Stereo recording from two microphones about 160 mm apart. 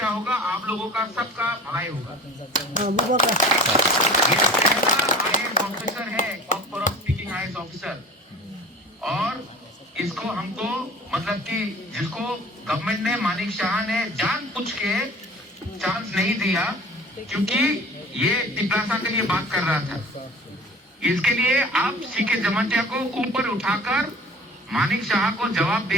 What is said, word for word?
होगा, आप लोगों का सबका भलाई होगा। आई एस ऑफिसर है, of speaking I S officer, और इसको हमको मतलब कि जिसको गवर्नमेंट ने, मानिक शाह ने जानबूझ के चांस नहीं दिया, क्योंकि ये टिप्लासा के लिए बात कर रहा था। इसके लिए आप सी के जमटिया को ऊपर उठाकर मानिक शाह को जवाब दे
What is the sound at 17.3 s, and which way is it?
A woman's voice, centre (ahead or behind).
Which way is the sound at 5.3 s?
55° left (ahead or behind).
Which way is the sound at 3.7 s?
40° right (ahead or behind).